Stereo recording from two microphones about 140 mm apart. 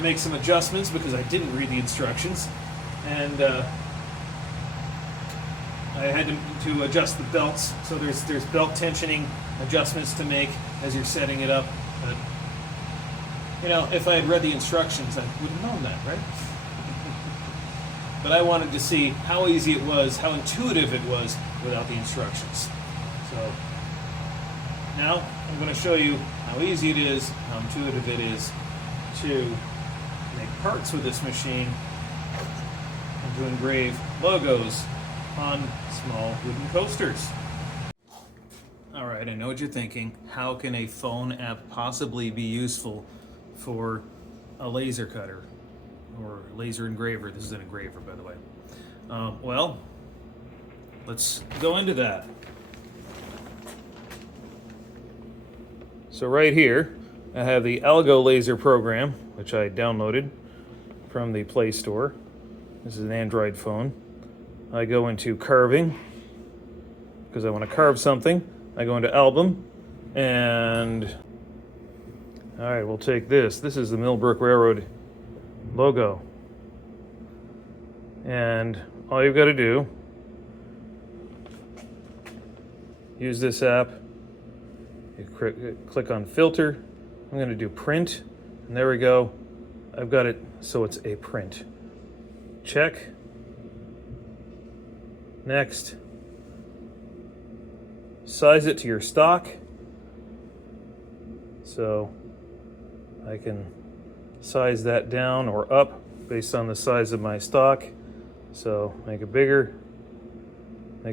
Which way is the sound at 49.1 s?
25° right (ahead or behind).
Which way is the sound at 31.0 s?
20° right (ahead or behind).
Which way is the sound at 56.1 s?
5° right (ahead or behind).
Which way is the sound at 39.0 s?
30° right (ahead or behind).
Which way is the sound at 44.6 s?
25° right (ahead or behind).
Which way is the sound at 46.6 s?
25° right (ahead or behind).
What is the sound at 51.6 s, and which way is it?
Speech, 40° right (ahead or behind).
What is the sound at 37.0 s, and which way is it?
Speech, 25° right (ahead or behind).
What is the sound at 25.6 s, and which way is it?
Speech, 20° right (ahead or behind).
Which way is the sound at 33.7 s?
20° right (ahead or behind).